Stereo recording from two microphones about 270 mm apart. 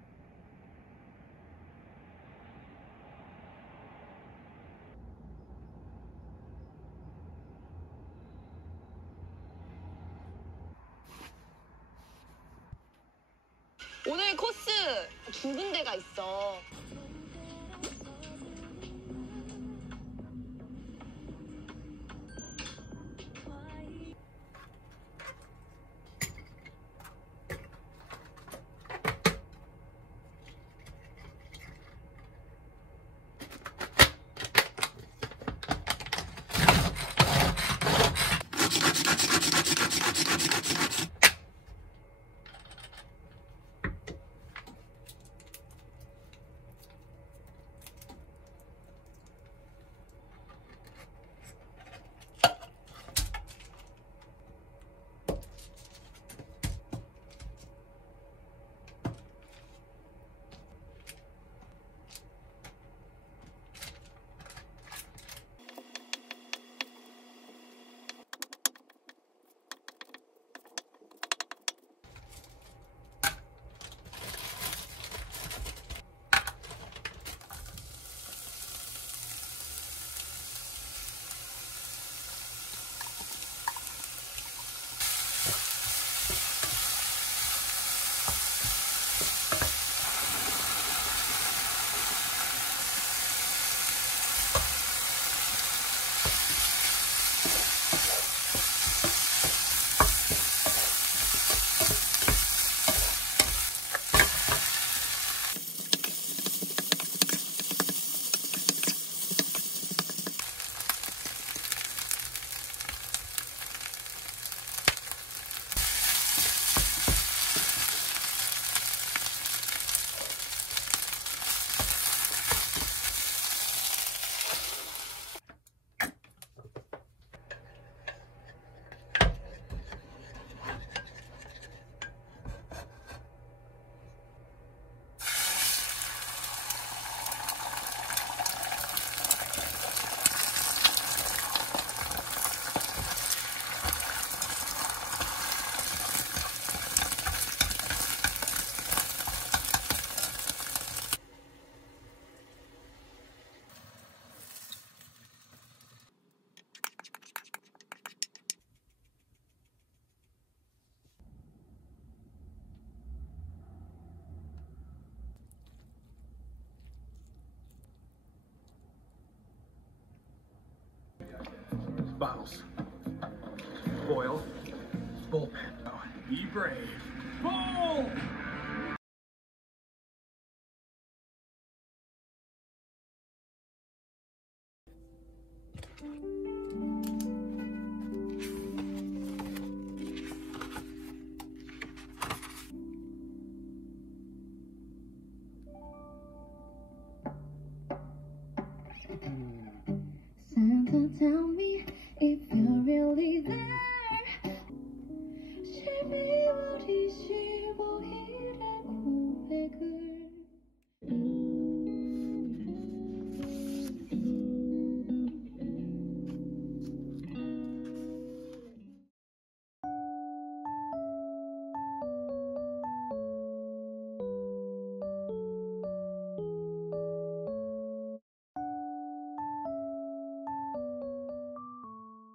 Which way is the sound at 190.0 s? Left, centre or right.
Centre.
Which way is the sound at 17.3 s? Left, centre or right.
Centre.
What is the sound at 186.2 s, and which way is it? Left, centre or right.
Music, centre.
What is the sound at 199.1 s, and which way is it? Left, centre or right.
Music, centre.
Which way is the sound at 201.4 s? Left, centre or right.
Centre.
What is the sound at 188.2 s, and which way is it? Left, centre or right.
Music, centre.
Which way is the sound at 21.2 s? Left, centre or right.
Centre.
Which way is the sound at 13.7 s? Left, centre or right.
Centre.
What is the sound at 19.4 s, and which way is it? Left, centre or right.
Music, centre.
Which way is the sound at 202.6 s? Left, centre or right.
Centre.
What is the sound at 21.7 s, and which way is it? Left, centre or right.
Music, centre.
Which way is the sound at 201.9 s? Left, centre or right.
Centre.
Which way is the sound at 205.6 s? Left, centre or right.
Centre.